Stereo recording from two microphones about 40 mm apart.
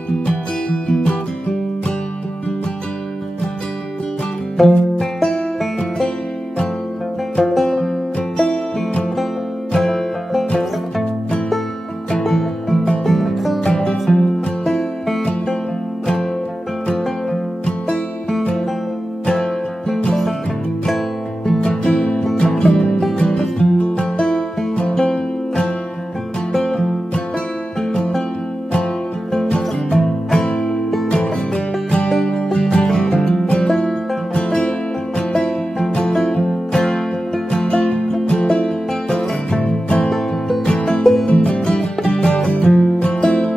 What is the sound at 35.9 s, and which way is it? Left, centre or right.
Music, centre.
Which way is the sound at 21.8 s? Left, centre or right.
Centre.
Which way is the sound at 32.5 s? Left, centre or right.
Left.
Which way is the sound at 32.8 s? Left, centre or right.
Centre.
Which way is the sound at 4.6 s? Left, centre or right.
Centre.